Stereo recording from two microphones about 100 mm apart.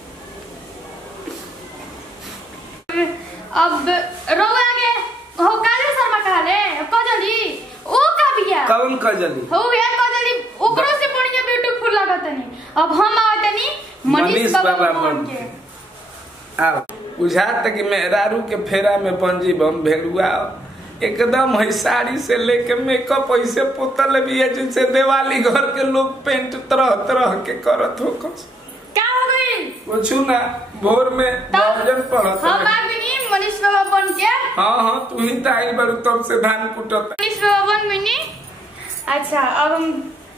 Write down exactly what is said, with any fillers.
अब रोवा के हो काले शर्मा कहले कजली ओ का बिया कौन कजली हो ये कजली ओकरो से बढ़िया ब्यूटीफुल लागतनी। अब हम आवतनी मनीष बाबा बन के आ बुझात कि मेहरारू के फेरा में पंजी बम भेलुआ एकदम है साड़ी से लेके मेकअप ऐसे पुतल भी है जैसे दिवाली घर के लोग पेंट तरह तरह के करत हो। क्या हो गई कुछ ना भोर में भजन पढ़त हम आगनी मनीष बाबा बन के। हां हां तू ही त आई बड़ू तब से धान कुटत मनीष बाबा बन मिनी। अच्छा अब हम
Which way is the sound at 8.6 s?
15° right (ahead or behind).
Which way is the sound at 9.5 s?
5° left (ahead or behind).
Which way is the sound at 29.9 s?
10° right (ahead or behind).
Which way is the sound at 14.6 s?
10° right (ahead or behind).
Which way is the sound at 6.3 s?
Centre (ahead or behind).